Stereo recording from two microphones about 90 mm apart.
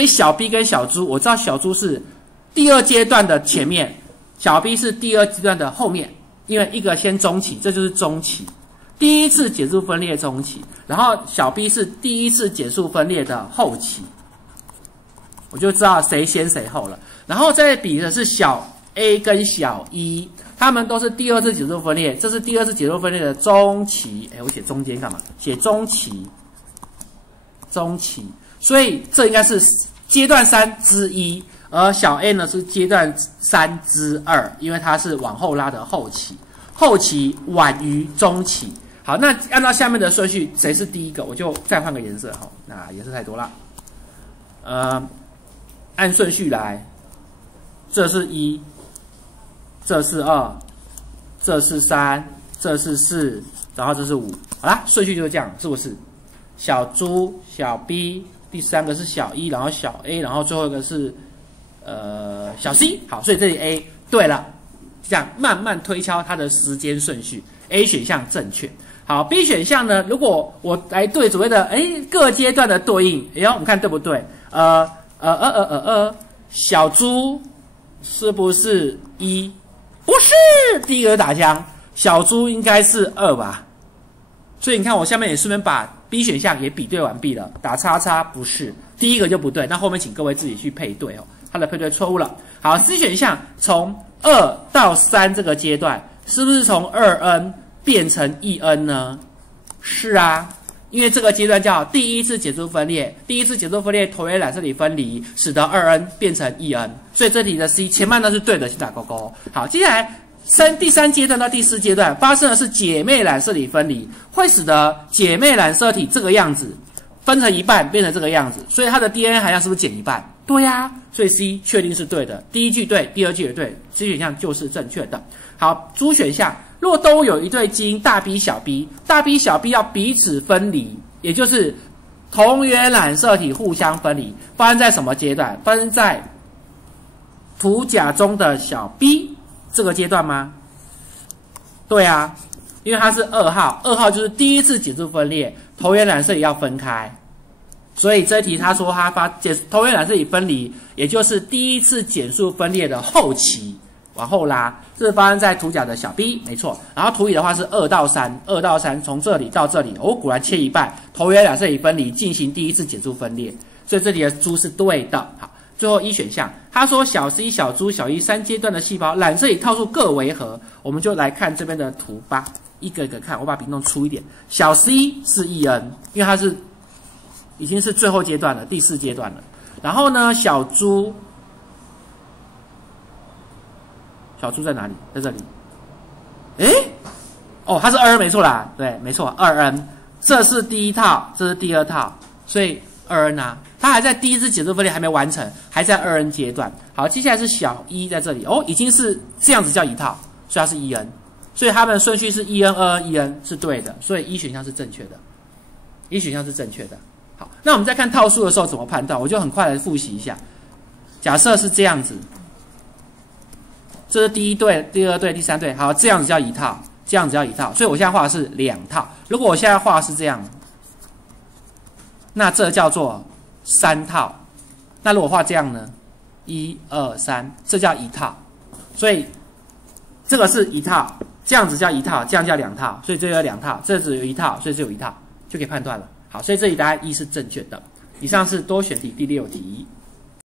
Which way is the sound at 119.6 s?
10° left (ahead or behind).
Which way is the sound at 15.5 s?
20° left (ahead or behind).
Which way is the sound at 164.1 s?
10° left (ahead or behind).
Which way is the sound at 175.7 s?
15° left (ahead or behind).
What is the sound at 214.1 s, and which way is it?
A woman's voice, 5° left (ahead or behind).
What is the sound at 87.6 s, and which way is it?
A woman's voice, 25° left (ahead or behind).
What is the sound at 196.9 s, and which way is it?
Speech, 15° left (ahead or behind).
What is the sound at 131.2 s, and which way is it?
Speech, 20° left (ahead or behind).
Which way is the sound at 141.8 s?
25° left (ahead or behind).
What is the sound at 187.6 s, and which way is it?
Speech, 10° left (ahead or behind).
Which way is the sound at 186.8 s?
10° left (ahead or behind).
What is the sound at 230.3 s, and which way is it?
Speech, 30° left (ahead or behind).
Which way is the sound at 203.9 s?
15° left (ahead or behind).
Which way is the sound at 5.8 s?
35° left (ahead or behind).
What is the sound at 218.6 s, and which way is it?
Speech, 5° left (ahead or behind).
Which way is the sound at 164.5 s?
20° left (ahead or behind).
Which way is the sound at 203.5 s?
5° left (ahead or behind).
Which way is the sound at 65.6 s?
Centre (ahead or behind).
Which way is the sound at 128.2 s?
15° left (ahead or behind).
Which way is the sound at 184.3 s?
15° left (ahead or behind).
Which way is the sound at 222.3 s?
5° left (ahead or behind).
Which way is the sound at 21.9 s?
20° left (ahead or behind).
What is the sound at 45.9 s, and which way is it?
Speech, 20° left (ahead or behind).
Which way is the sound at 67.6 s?
15° left (ahead or behind).